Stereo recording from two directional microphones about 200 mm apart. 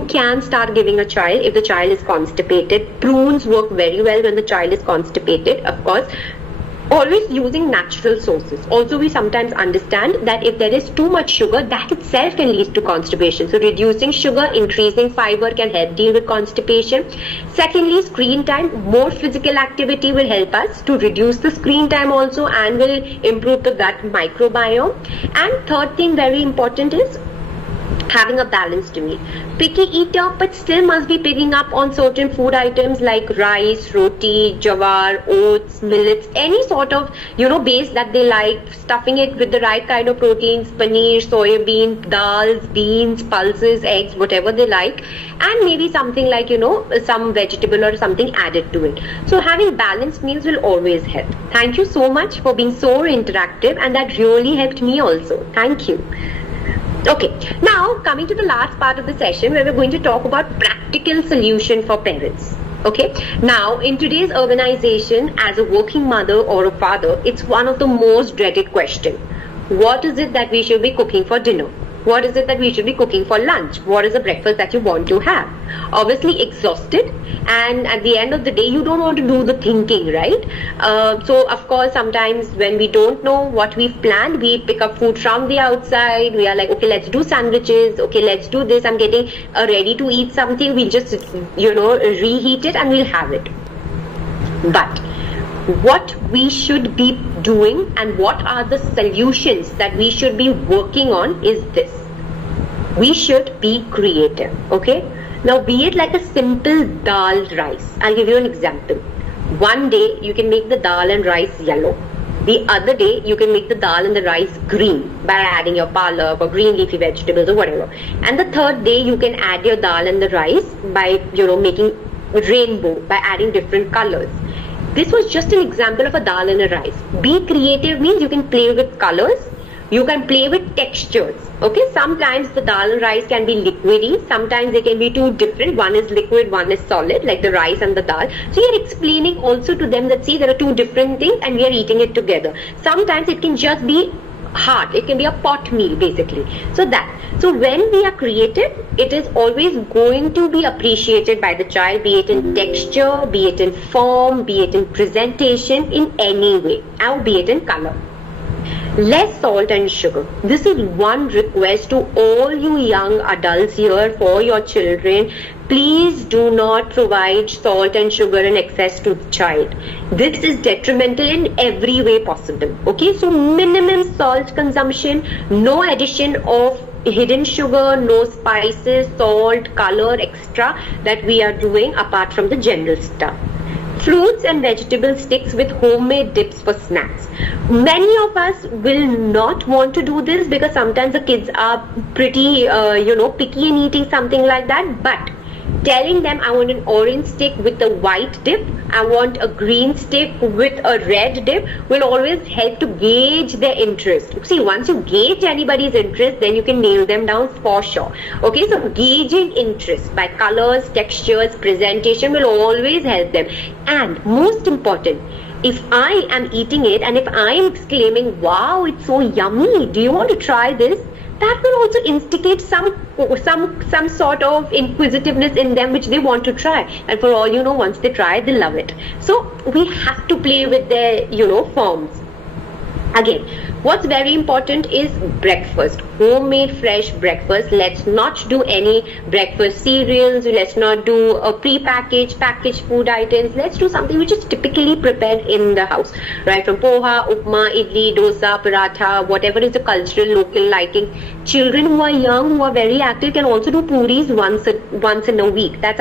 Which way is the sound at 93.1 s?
5° right (ahead or behind).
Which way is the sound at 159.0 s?
5° right (ahead or behind).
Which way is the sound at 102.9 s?
5° right (ahead or behind).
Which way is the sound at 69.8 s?
5° right (ahead or behind).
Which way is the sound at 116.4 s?
5° right (ahead or behind).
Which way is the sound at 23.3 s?
5° right (ahead or behind).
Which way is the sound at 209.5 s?
5° right (ahead or behind).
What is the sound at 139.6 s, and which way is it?
A woman's voice, 10° right (ahead or behind).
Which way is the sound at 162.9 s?
5° right (ahead or behind).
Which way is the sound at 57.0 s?
5° right (ahead or behind).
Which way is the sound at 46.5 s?
5° right (ahead or behind).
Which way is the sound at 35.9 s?
5° right (ahead or behind).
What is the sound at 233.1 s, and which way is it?
A woman's voice, 10° right (ahead or behind).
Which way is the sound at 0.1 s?
5° right (ahead or behind).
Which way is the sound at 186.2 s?
5° right (ahead or behind).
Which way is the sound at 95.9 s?
5° right (ahead or behind).